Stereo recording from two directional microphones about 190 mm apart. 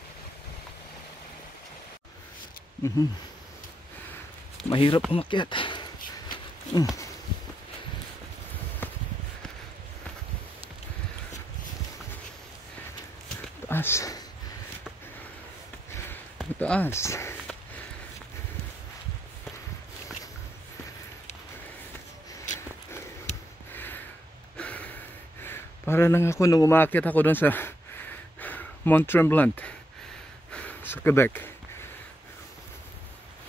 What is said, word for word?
Mm-hmm. Mahirap umakyat. Mm. Taas. Taas. Para lang ako nung umakyat ako doon sa Mont Tremblant sa Quebec.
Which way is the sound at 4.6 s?
30° left (ahead or behind).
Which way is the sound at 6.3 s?
20° left (ahead or behind).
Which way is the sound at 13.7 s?
10° left (ahead or behind).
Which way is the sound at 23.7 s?
10° left (ahead or behind).